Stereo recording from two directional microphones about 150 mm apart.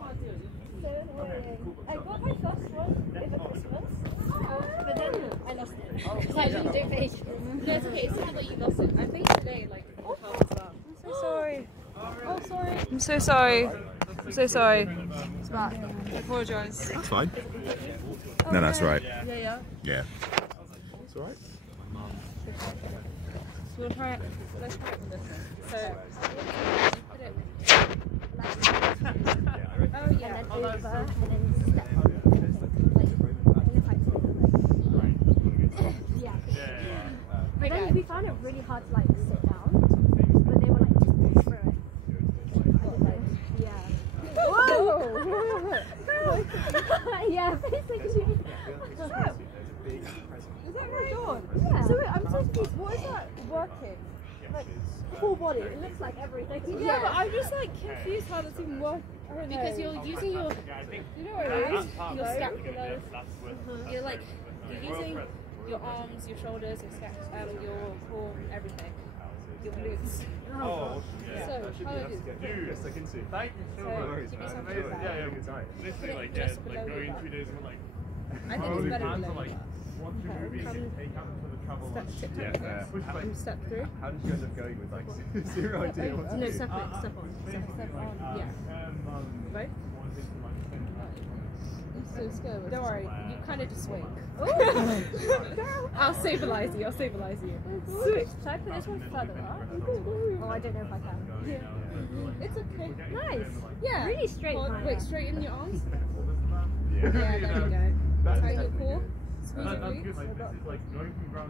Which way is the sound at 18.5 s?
20° right (ahead or behind).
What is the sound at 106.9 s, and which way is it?
A man's voice, 5° right (ahead or behind).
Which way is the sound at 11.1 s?
Centre (ahead or behind).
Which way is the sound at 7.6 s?
35° right (ahead or behind).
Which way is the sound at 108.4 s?
30° left (ahead or behind).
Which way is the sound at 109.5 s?
5° right (ahead or behind).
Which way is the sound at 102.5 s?
25° left (ahead or behind).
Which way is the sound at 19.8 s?
30° right (ahead or behind).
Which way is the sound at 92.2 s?
30° left (ahead or behind).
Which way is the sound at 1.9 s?
45° right (ahead or behind).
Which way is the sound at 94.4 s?
25° left (ahead or behind).